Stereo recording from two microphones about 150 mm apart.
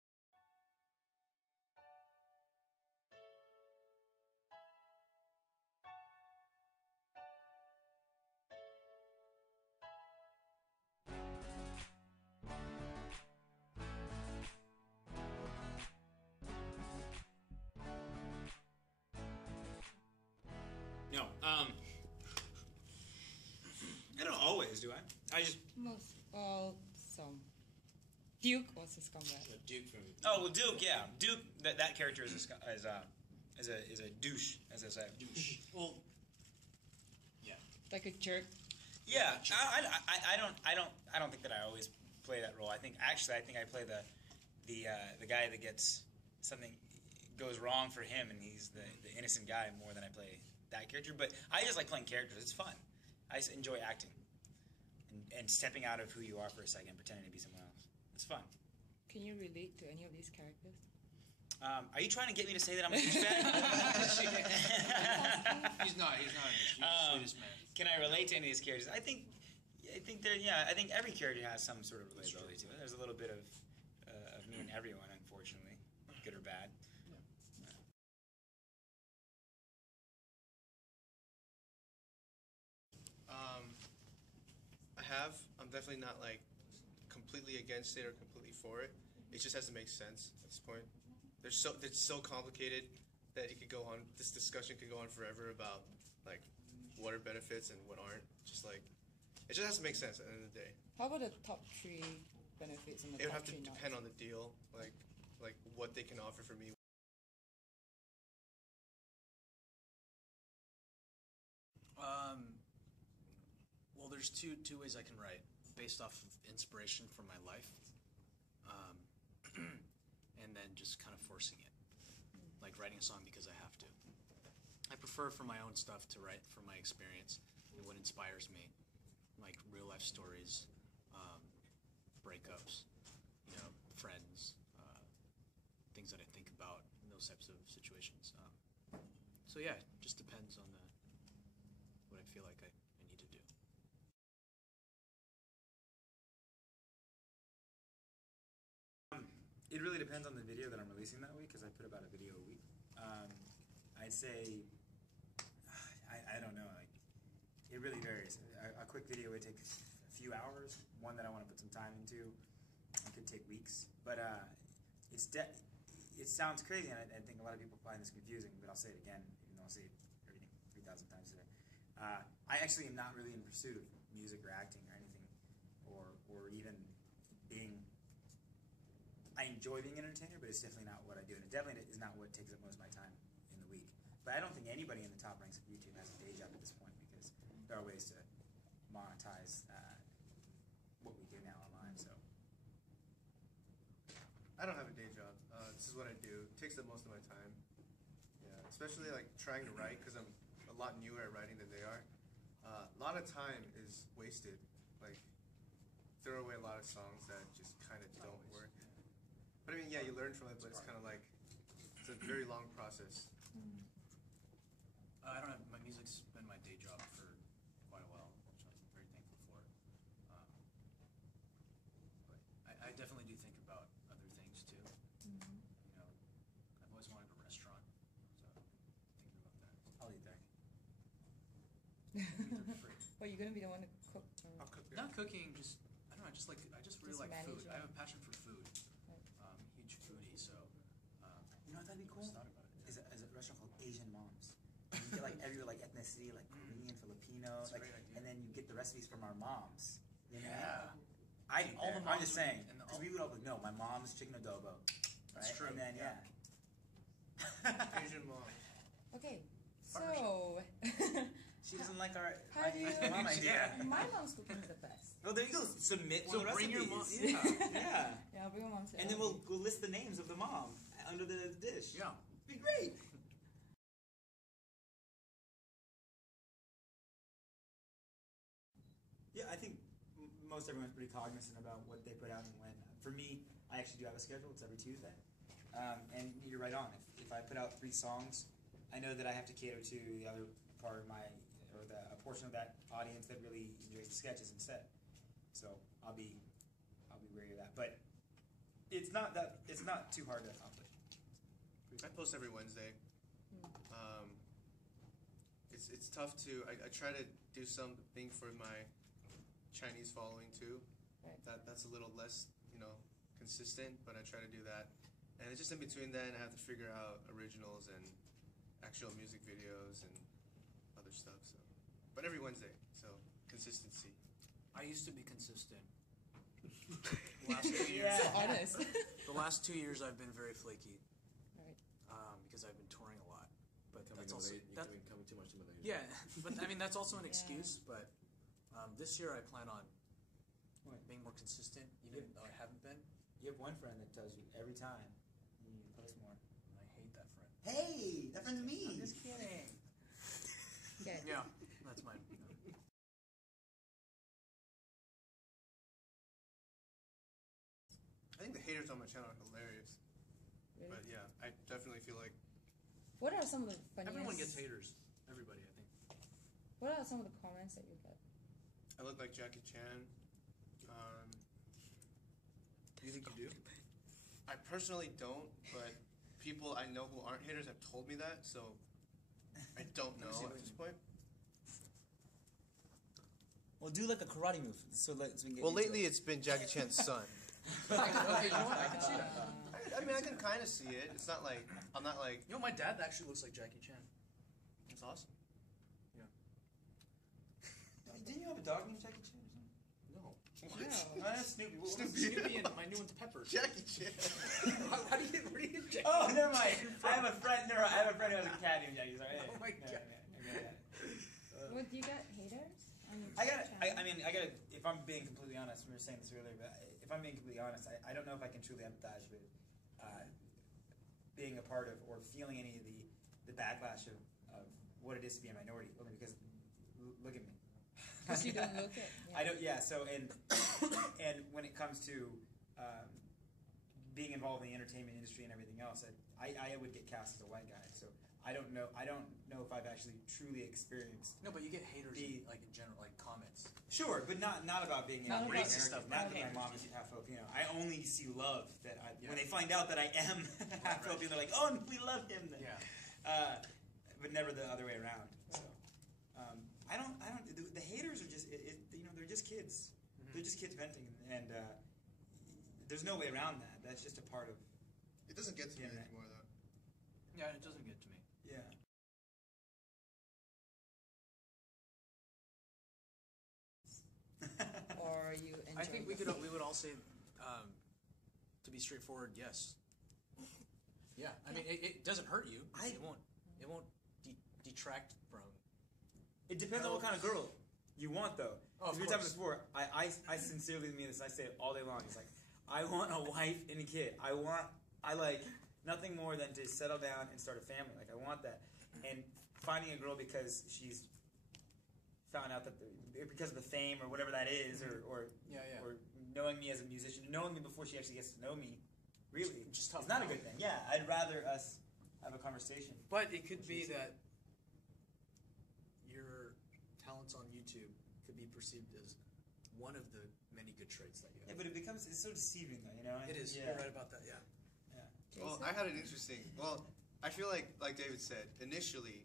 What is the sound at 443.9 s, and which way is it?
A man's voice, 15° left (ahead or behind).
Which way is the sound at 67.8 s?
40° left (ahead or behind).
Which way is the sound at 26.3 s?
90° left.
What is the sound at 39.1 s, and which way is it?
A man's voice, centre (ahead or behind).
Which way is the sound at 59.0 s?
85° left.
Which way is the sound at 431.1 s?
10° left (ahead or behind).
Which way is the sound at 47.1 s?
Centre (ahead or behind).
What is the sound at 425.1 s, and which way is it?
A man's voice, 10° left (ahead or behind).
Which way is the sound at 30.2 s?
5° right (ahead or behind).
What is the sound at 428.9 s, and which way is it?
A man's voice, 10° left (ahead or behind).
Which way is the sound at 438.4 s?
10° left (ahead or behind).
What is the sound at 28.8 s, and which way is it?
Speech, 70° left (ahead or behind).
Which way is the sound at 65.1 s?
5° left (ahead or behind).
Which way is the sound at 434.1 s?
10° left (ahead or behind).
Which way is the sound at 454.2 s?
20° left (ahead or behind).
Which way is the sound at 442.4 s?
20° right (ahead or behind).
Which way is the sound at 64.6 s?
20° left (ahead or behind).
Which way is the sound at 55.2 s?
5° left (ahead or behind).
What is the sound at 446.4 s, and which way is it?
A man's voice, 20° left (ahead or behind).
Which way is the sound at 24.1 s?
20° left (ahead or behind).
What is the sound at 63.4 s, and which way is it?
Speech, 20° right (ahead or behind).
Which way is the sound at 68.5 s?
30° left (ahead or behind).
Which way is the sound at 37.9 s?
90° left.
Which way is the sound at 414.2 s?
10° left (ahead or behind).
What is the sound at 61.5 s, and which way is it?
Speech, 15° left (ahead or behind).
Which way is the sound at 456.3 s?
20° left (ahead or behind).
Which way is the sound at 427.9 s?
10° left (ahead or behind).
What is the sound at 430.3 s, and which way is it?
Speech, 25° right (ahead or behind).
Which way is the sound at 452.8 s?
15° left (ahead or behind).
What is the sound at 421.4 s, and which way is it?
A man's voice, 10° left (ahead or behind).